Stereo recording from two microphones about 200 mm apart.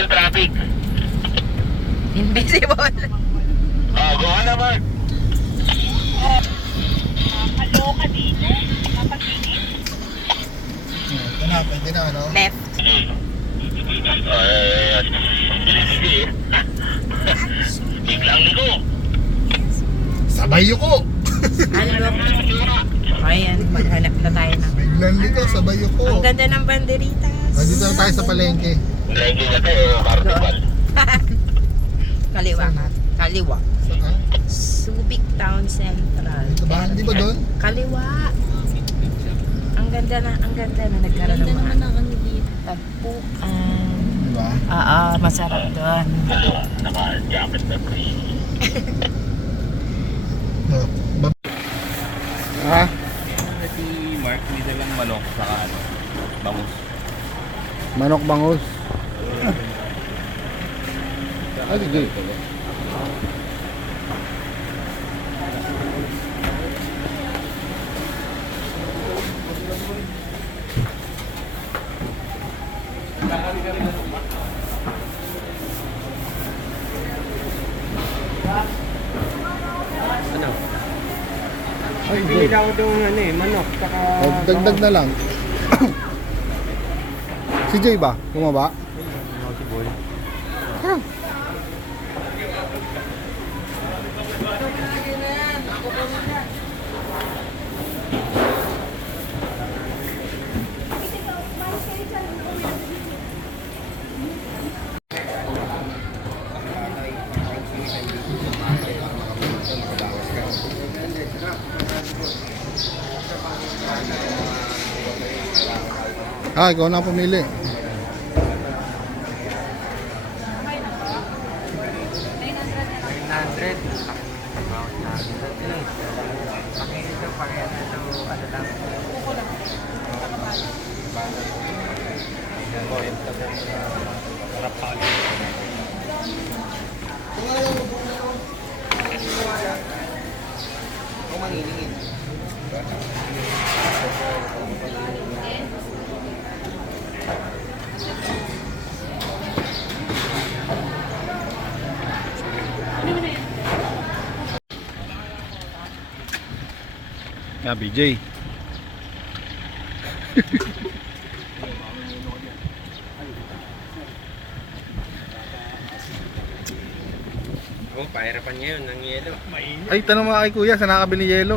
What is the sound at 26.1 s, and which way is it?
Speech, 25° right (ahead or behind).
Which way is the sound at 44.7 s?
35° right (ahead or behind).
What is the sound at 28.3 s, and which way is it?
Speech, 60° right (ahead or behind).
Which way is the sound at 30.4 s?
25° right (ahead or behind).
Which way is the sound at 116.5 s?
20° right (ahead or behind).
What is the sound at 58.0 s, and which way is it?
Speech, 10° right (ahead or behind).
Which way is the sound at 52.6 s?
15° right (ahead or behind).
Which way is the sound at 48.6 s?
15° right (ahead or behind).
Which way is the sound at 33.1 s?
30° right (ahead or behind).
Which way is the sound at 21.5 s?
60° right (ahead or behind).